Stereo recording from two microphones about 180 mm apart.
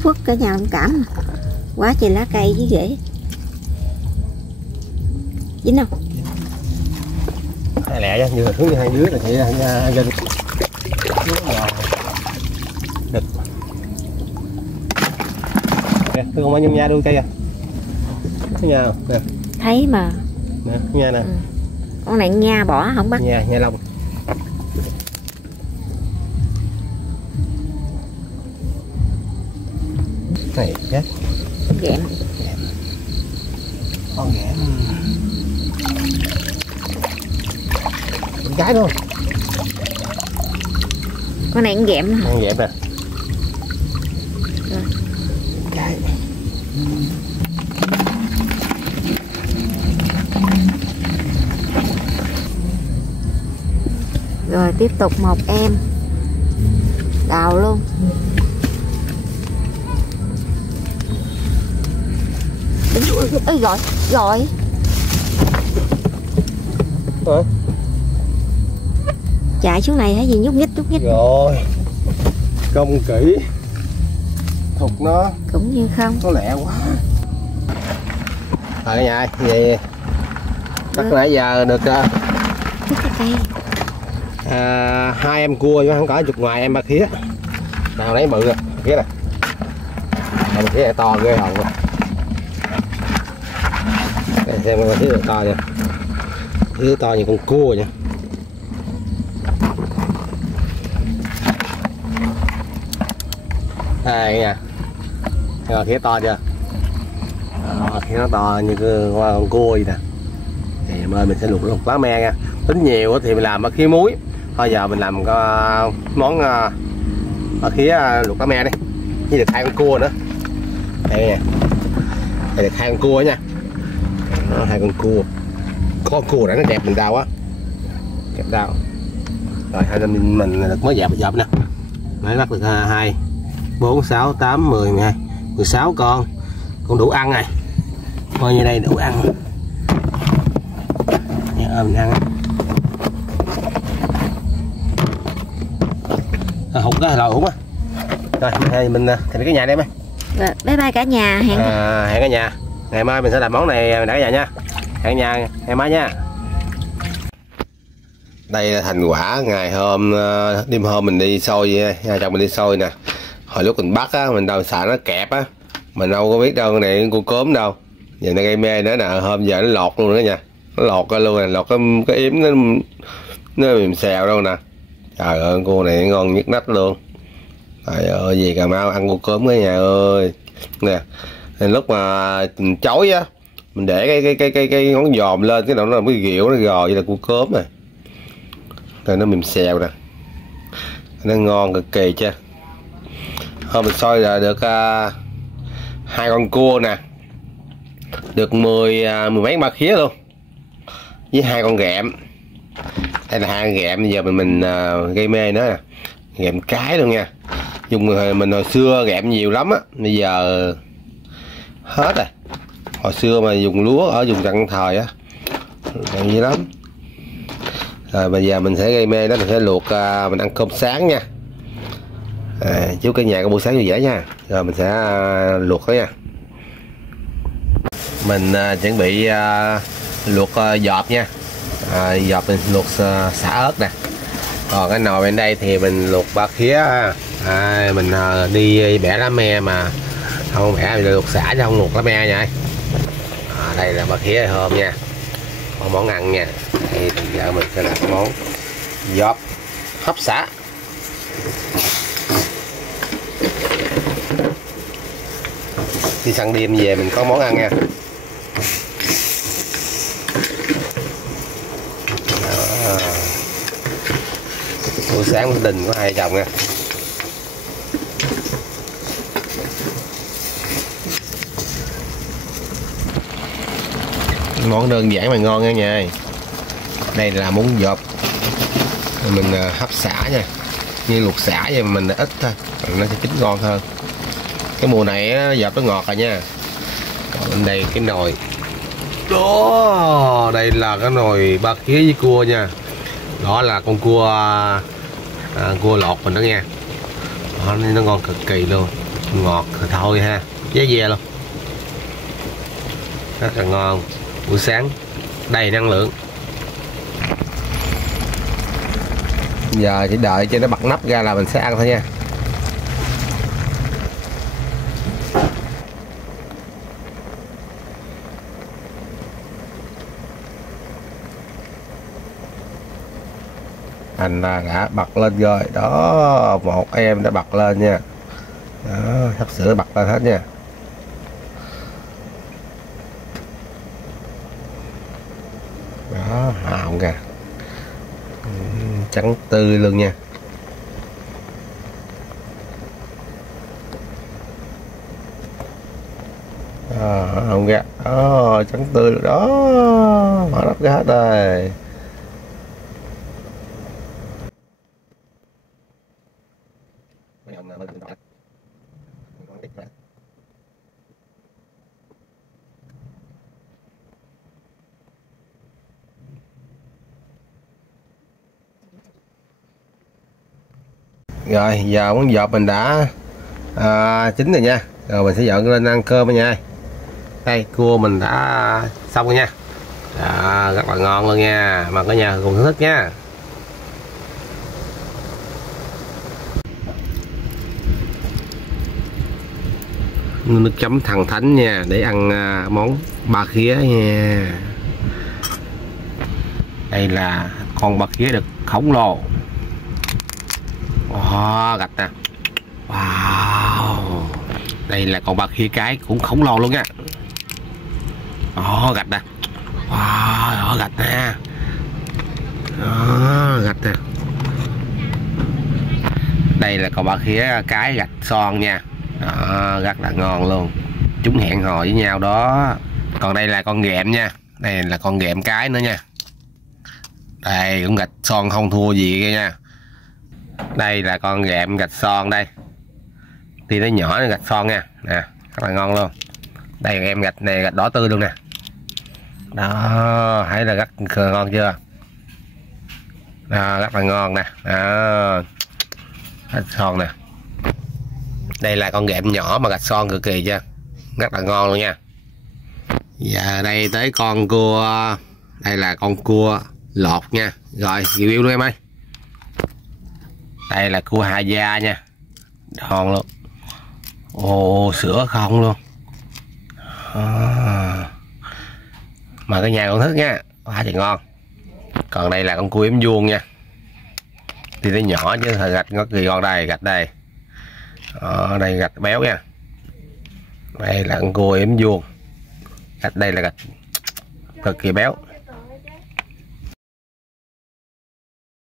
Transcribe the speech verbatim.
Thuốc cả nhà thông cảm, quá trời lá cây với rễ. Dính không? Lẹ ra, như là hướng như hai đứa là chị hai dân. Được. Nè, tôi không có nhâm nha đuôi cây à. Thấy nha không? Nè. Thấy mà. Nè, nha nè. Ừ. Con này nha bỏ không bắt. Nha, nha lông. Này chết. Ghẹm. Con ghẹm. Con cái thôi. Con này ăn ghẹm hả? Ăn ghẹm nè. Rồi. Cái. Rồi tiếp tục một em đào luôn. Ê gọi gọi rồi chạy xuống này hay gì nhúc nhích nhúc nhích rồi công kỹ thục nó cũng như không có lẹ quá rồi cả nhà vậy chắc nãy giờ được à, hai em cua chứ không có chục ngoài em ba khía nào lấy bự rồi khía này em khía này to ghê hồn rồi xem con khía này to nha khía to như con cua nha đây nha rồi khía to chưa à, khía nó to như con cua vậy nè thì ơi mình sẽ luộc luộc lá me nha tính nhiều thì mình làm ở khía muối thôi giờ mình làm có món ở khía luộc lá me đi với được hai con cua nữa đây nè đây được hai con cua nha đó, hai con cua con cua đã nó đẹp mình đau quá kẹp đau rồi hai mình mình được mới dẹp dẹp nè mới bắt được hai bốn sáu tám mười mười hai mười sáu con con đủ ăn này coi như đây đủ ăn à, mình ăn à, hụt đó rồi hụt á rồi mình mình thành cái nhà đây mấy bye bye cả nhà hẹn à, hẹn cả nhà ngày mai mình sẽ làm món này cả nhà nha hẹn nhà ngày mai nha. Đây là thành quả ngày hôm đêm hôm mình đi xôi nhà chồng mình đi xôi nè. Hồi lúc mình bắt á mình đâu sợ nó kẹp á mình đâu có biết đâu cái này con cốm đâu giờ nó gây mê nữa nè hôm giờ nó lọt luôn nữa nha nó lọt ra luôn nè lọt cái cái yếm nó nó mềm xèo đâu nè trời ơi cô này ngon nhất nách luôn trời ơi gì Cà Mau ăn con cốm cả nhà ơi nè nên lúc mà chói á mình để cái cái cái cái cái ngón giòm lên cái đầu nó làm cái ghịu nó gò vậy là cua cốm này rồi nó mềm xèo nè nó ngon cực kỳ chưa hôm mình xôi là được uh, hai con cua nè được mười uh, mười mấy ba khía luôn với hai con ghẹm đây là hai con ghẹm giờ mình mình uh, gây mê nữa nè ghẹm cái luôn nha dùng mình hồi xưa ghẹm nhiều lắm á bây giờ hết rồi hồi xưa mà dùng lúa ở vùng Trần Thời á ghẹm dữ lắm rồi bây giờ mình sẽ gây mê đó mình sẽ luộc uh, mình ăn cơm sáng nha à, chúc cả nhà có buổi sáng vui vẻ nha rồi mình sẽ uh, luộc đó nha mình uh, chuẩn bị uh, luộc uh, dọp nha à, dọp mình luộc uh, xả ớt nè còn cái nồi bên đây thì mình luộc ba khía à, mình uh, đi bẻ lá me mà không bẻ mình luộc xả chứ không luộc lá me nha à, đây là ba khía hôm nha còn món ăn nha thì giờ mình sẽ làm món dọp hấp xả đi săn đêm về mình có món ăn nha Buổi sáng Minh Đình của hai chồng nha. Món đơn giản mà ngon nha nha. Đây là món dộp, mình hấp xả nha, như luộc xả vậy mà mình ít thôi, nó sẽ chín ngon hơn. Cái mùa này dộp nó ngọt rồi nha. Còn bên đây cái nồi đó, đây là cái nồi ba khía với cua nha. Đó là con cua à, cua lọt mình đó nghe. Đó, nó ngon cực kỳ luôn, ngọt thôi ha, giá ve luôn, rất là ngon. Buổi sáng đầy năng lượng. Giờ chỉ đợi cho nó bật nắp ra là mình sẽ ăn thôi nha. Anh đã bật lên rồi đó, một em đã bật lên nha. Đó, sắp sửa bật lên hết nha. Đó, hào kìa, trắng tươi luôn nha. Đó, hào kìa, đó, trắng tươi luôn đó, mở nắp ra hết rồi. Rồi giờ món dộp mình đã à, chín rồi nha. Rồi mình sẽ dọn lên ăn cơm nha. Đây cua mình đã xong rồi nha. Đó, rất là ngon luôn nha. Mà cả nhà cùng thưởng thức nha. Nước chấm thần thánh nha, để ăn à, món ba khía nha. Đây là con ba khía được khổng lồ. Wow, gạch nè. Wow. Đây là con ba khía cái cũng khổng lồ luôn nha. Đó, gạch nè. Wow, đó, gạch nè. Đó, gạch nè. Đây là con ba khía cái gạch son nha. Đó, rất là ngon luôn. Chúng hẹn hò với nhau đó. Còn đây là con ghẹm nha. Đây là con ghẹm cái nữa nha. Đây cũng gạch son không thua gì kia nha. Đây là con ghẹm gạch son đây. Thì nó nhỏ nó gạch son nha. Nè, rất là ngon luôn. Đây em gạch này gạch đỏ tươi luôn nè. Đó, thấy là rất ngon chưa? Đó, rất là ngon nè. Đó, gạch son nè. Đây là con ghẹm nhỏ mà gạch son cực kỳ chưa? Rất là ngon luôn nha. Giờ đây tới con cua. Đây là con cua lọt nha. Rồi review luôn em ơi. Đây là cua hạ da nha. Ngon luôn. Ồ, sữa không luôn à. Mà cái nhà con thức nha, quá trời ngon. Còn đây là con cua yếm vuông nha. Thì nó nhỏ chứ thời gạch nó kỳ ngon. Đây gạch đây. Ở đây gạch béo nha. Đây là con cua yếm vuông. Gạch đây là gạch cực kỳ béo.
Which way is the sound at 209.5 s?
15° left (ahead or behind).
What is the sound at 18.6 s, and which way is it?
Speech, 55° right (ahead or behind).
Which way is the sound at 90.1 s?
5° left (ahead or behind).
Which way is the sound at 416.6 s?
10° left (ahead or behind).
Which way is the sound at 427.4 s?
Centre (ahead or behind).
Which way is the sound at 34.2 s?
20° right (ahead or behind).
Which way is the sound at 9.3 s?
20° right (ahead or behind).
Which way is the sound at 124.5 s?
35° left (ahead or behind).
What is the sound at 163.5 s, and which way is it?
Speech, 10° left (ahead or behind).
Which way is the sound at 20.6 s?
55° right (ahead or behind).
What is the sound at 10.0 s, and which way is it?
Pour, 10° left (ahead or behind).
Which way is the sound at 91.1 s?
5° left (ahead or behind).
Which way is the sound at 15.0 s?
15° right (ahead or behind).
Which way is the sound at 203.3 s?
10° left (ahead or behind).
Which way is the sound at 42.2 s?
20° right (ahead or behind).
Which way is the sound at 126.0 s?
60° left (ahead or behind).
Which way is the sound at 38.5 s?
25° right (ahead or behind).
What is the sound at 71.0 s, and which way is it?
Speech, 10° left (ahead or behind).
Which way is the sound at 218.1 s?
15° left (ahead or behind).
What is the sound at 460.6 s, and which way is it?
Speech, 10° left (ahead or behind).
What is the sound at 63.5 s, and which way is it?
Speech, 20° right (ahead or behind).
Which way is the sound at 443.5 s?
10° left (ahead or behind).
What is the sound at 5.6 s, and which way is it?
Speech, 25° right (ahead or behind).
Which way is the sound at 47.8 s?
30° right (ahead or behind).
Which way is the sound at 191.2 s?
5° left (ahead or behind).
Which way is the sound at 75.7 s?
10° right (ahead or behind).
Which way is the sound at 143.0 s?
15° right (ahead or behind).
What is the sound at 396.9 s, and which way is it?
Speech, 10° left (ahead or behind).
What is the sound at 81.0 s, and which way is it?
Speech, 20° left (ahead or behind).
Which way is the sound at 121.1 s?
35° left (ahead or behind).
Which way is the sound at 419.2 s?
10° left (ahead or behind).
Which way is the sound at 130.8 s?
25° left (ahead or behind).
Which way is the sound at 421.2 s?
10° left (ahead or behind).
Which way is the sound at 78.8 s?
20° left (ahead or behind).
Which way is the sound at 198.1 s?
10° left (ahead or behind).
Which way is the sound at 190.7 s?
15° left (ahead or behind).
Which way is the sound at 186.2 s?
15° left (ahead or behind).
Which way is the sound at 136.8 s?
10° left (ahead or behind).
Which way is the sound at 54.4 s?
10° right (ahead or behind).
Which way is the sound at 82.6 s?
5° left (ahead or behind).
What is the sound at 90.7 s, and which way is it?
Speech, 25° left (ahead or behind).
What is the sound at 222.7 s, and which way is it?
Speech, 15° left (ahead or behind).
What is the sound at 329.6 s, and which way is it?
Speech, 5° left (ahead or behind).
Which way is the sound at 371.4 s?
5° left (ahead or behind).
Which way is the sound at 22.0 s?
10° right (ahead or behind).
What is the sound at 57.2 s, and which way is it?
Speech, 20° right (ahead or behind).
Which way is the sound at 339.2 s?
5° left (ahead or behind).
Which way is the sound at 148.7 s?
15° left (ahead or behind).